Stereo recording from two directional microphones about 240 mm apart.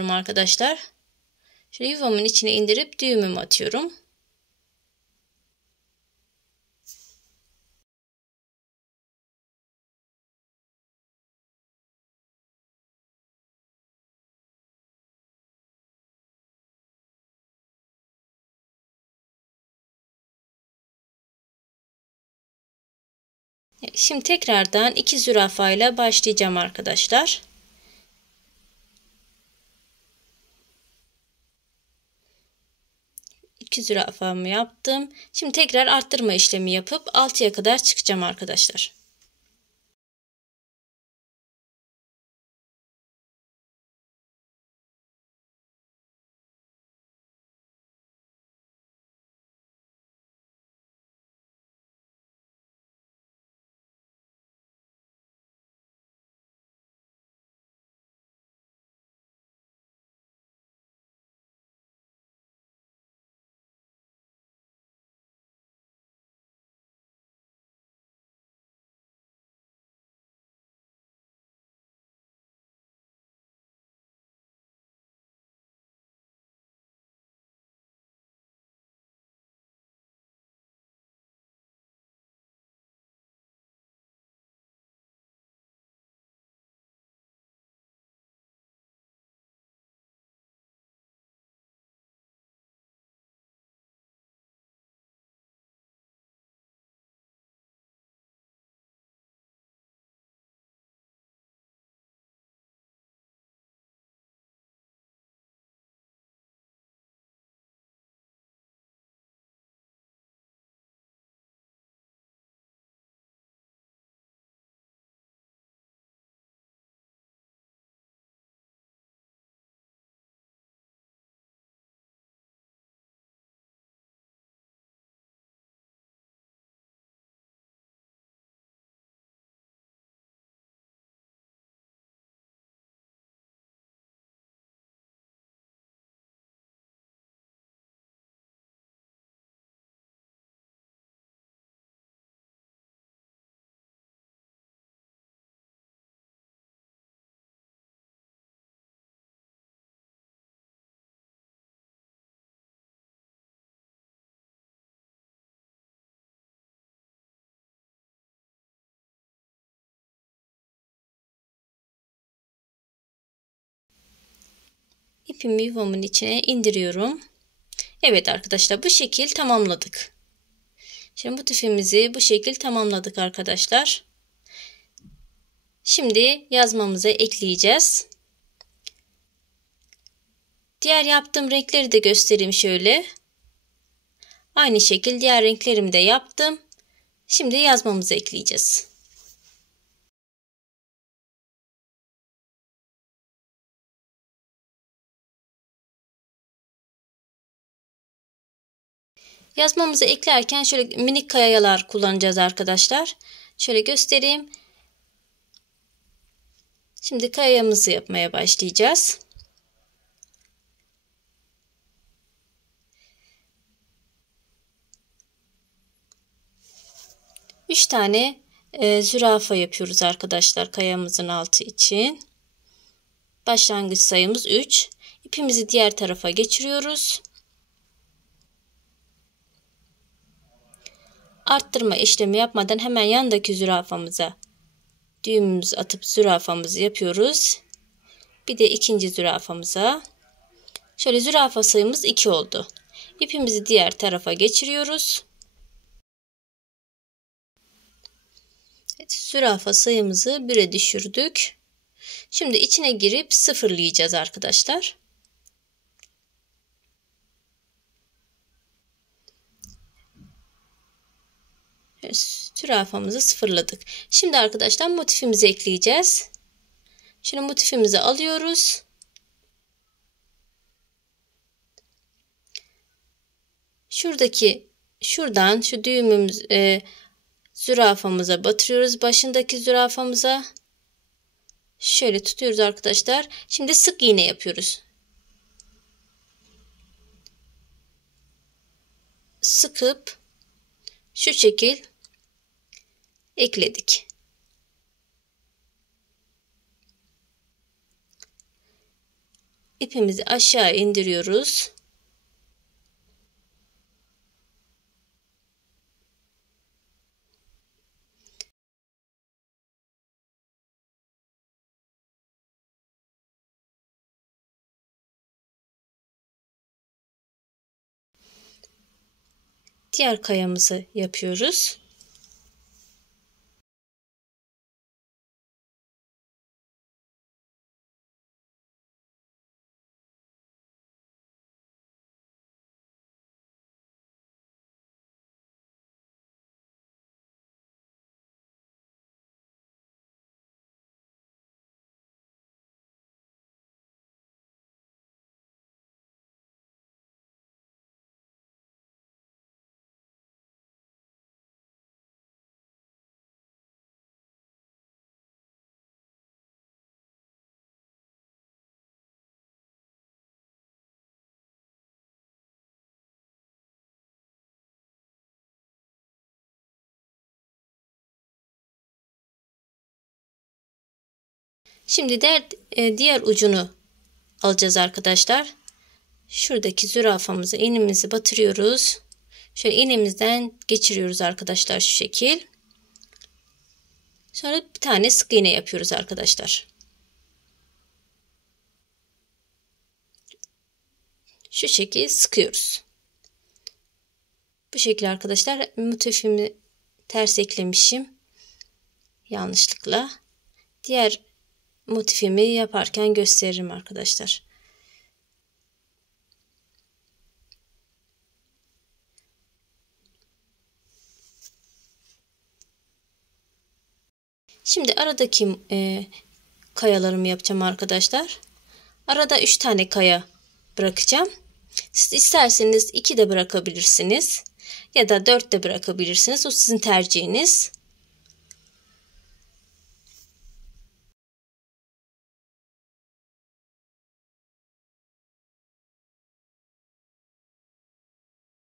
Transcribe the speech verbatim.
arkadaşlar. Şöyle yuvamın içine indirip düğümümü atıyorum. Şimdi tekrardan iki zürafa ile başlayacağım arkadaşlar. iki zürafamı yaptım. Şimdi tekrar arttırma işlemi yapıp altıya kadar çıkacağım arkadaşlar. İpimi yuvamın içine indiriyorum. Evet arkadaşlar, bu şekil tamamladık. Şimdi bu tifimizi bu şekil tamamladık arkadaşlar. Şimdi yazmamıza ekleyeceğiz. Diğer yaptığım renkleri de göstereyim şöyle. Aynı şekilde diğer renklerimi de yaptım. Şimdi yazmamıza ekleyeceğiz. Yazmamızı eklerken şöyle minik kayalar kullanacağız arkadaşlar. Şöyle göstereyim. Şimdi kayamızı yapmaya başlayacağız. üç tane e, zürafa yapıyoruz arkadaşlar kayamızın altı için. Başlangıç sayımız üç. İpimizi diğer tarafa geçiriyoruz. Arttırma işlemi yapmadan hemen yandaki zürafamıza düğümümüzü atıp zürafamızı yapıyoruz. Bir de ikinci zürafamıza. Şöyle zürafa sayımız iki oldu. İpimizi diğer tarafa geçiriyoruz. Evet, zürafa sayımızı bire düşürdük. Şimdi içine girip sıfırlayacağız arkadaşlar. Evet, zürafamızı sıfırladık. Şimdi arkadaşlar motifimizi ekleyeceğiz. Şimdi motifimizi alıyoruz. Şuradaki şuradan şu düğümümüz e, zürafamıza batırıyoruz. Başındaki zürafamıza şöyle tutuyoruz arkadaşlar. Şimdi sık iğne yapıyoruz. Sıkıp şu şekil ekledik. İpimizi aşağı indiriyoruz. Diğer kayamızı yapıyoruz. Şimdi de diğer ucunu alacağız arkadaşlar. Şuradaki zürafamıza iğnemizi batırıyoruz. Şöyle iğnemizden geçiriyoruz arkadaşlar şu şekil. Sonra bir tane sık iğne yapıyoruz arkadaşlar. Şu şekil sıkıyoruz. Bu şekilde arkadaşlar motifimi ters eklemişim. Yanlışlıkla. Diğer motifimi yaparken gösteririm arkadaşlar. Şimdi aradaki e, kayalarımı yapacağım arkadaşlar. Arada üç tane kaya bırakacağım. Siz isterseniz iki de bırakabilirsiniz. Ya da dört de bırakabilirsiniz. O sizin tercihiniz.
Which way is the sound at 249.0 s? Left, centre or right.
Centre.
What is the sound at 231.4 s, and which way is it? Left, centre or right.
Speech, right.